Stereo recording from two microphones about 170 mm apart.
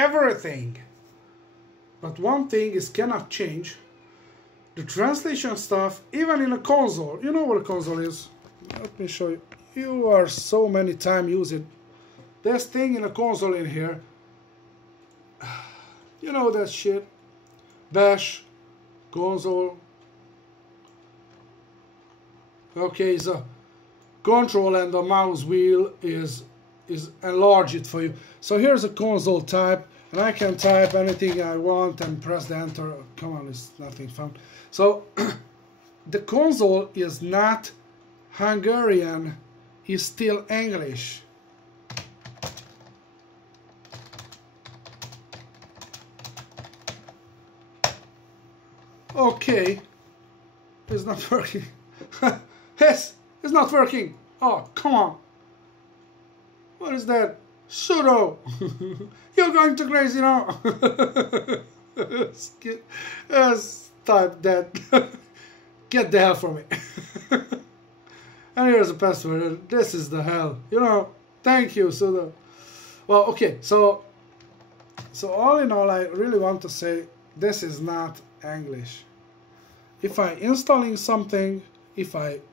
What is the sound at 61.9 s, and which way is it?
Speech, 50° left (ahead or behind).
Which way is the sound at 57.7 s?
50° left (ahead or behind).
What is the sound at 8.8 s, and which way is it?
Speech, 45° left (ahead or behind).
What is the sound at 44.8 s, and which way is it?
Typing, 10° left (ahead or behind).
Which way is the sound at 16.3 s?
45° left (ahead or behind).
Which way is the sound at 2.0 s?
10° right (ahead or behind).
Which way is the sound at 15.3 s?
50° left (ahead or behind).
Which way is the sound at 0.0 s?
10° right (ahead or behind).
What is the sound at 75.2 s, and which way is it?
Speech, 50° left (ahead or behind).